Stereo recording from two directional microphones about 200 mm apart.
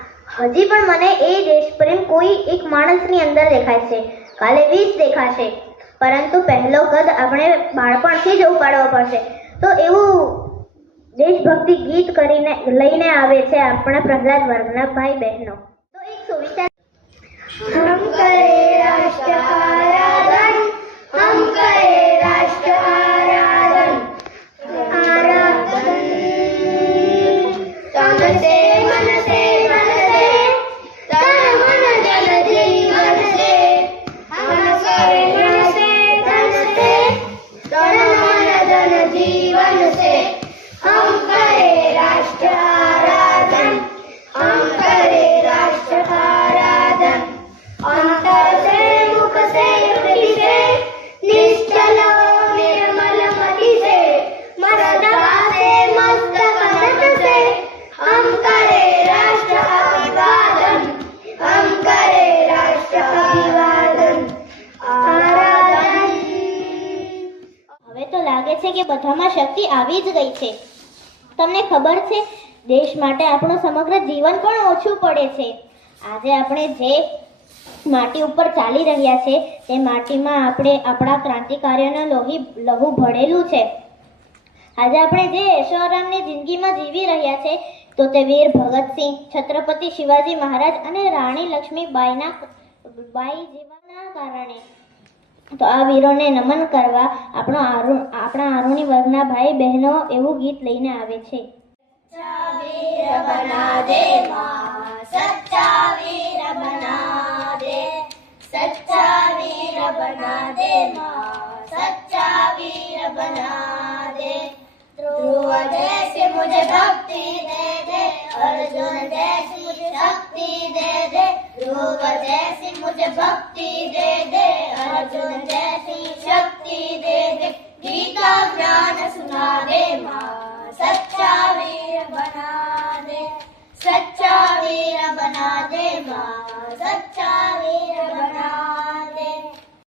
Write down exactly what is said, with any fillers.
હજી પણ મને એ દેશપ્રેમ કોઈ એક માણસની અંદર દેખાય છે. કાલે વીસ દેખાશે, પરંતુ પહેલો કદ આપણે બાળપણથી જ ઉપાડવો પડશે. તો એવું દેશભક્તિ ગીત કરીને લઈને આવે છે આપણા પ્રહલાદ વર્ગના ભાઈ બહેનો. તો એક સુવિચાર, હમ કરે રાષ્ટ્ર આરાધન, હમ કરે રાષ્ટ્ર આરાધન, આરાધન તમસે મનસે મનસે તન મન જન જીવન સે, મનસે મનસે તનસે તન મન જન જીવન સે, हम करे राष्ट्र आराधन, हम करे राष्ट्र आराधन, अंतर से मुख से मति से निश्चल निर्मल मति से मर्यादा से मस्तक नत से, हम करे राष्ट्र अभिवादन, हम करे राष्ट्र अभिवादन आराधन. હવે તો લાગે છે કે બધામાં શક્તિ આવી જ ગઈ છે. તમને ખબર છે દેશ માટે આપણું સમગ્ર જીવન પણ ઓછું પડે છે. આજે આપણે જે માટી ઉપર ચાલી રહ્યા છે તે માટીમાં આપણે આપણા ક્રાંતિકારીઓના લોહી લહુ ભળેલું છે. આજે આપણે જે ऐशोआरामની જિંદગીમાં જીવી રહ્યા છે તો તે વીર ભગતસિંહ, છત્રપતિ શિવાજી મહારાજ અને રાણી લક્ષ્મીબાઈના બાઈ જેવાના કારણે. તો આ વીરોને નમન કરવા આપણો આપણા આરુણી વર્ગના ભાઈ બહેનો એવું ગીત લઈને આવે છે. વીર બના દે માં, સચ્ચા વીર બના દે, સચ્ચા વીર બના દે માં, સચ્ચા વીર બના દે, ध्रुव जैसे मुझे भक्ति दे दे, अर्जुन जैसी मुझे शक्ति दे दे, ध्रुव जैसी मुझे भक्ति दे दे, अर्जुन जैसी शक्ति दे दे, गीता ज्ञान सुना दे माँ, सच्चा वीर बना दे, सच्चा वीर बना दे माँ, सच्चा वीर बना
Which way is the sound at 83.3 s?
30° left (ahead or behind).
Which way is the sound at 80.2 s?
30° left (ahead or behind).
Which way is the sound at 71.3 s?
30° left (ahead or behind).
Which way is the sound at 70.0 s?
30° left (ahead or behind).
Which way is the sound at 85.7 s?
30° left (ahead or behind).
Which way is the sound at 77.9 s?
20° left (ahead or behind).